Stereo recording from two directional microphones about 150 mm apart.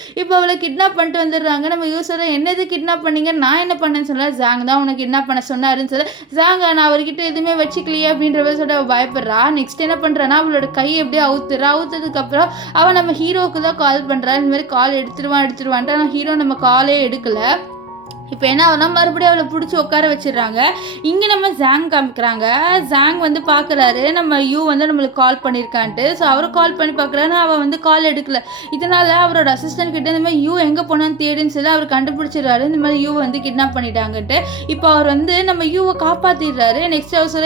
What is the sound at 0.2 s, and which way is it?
Speech, 25° right (ahead or behind).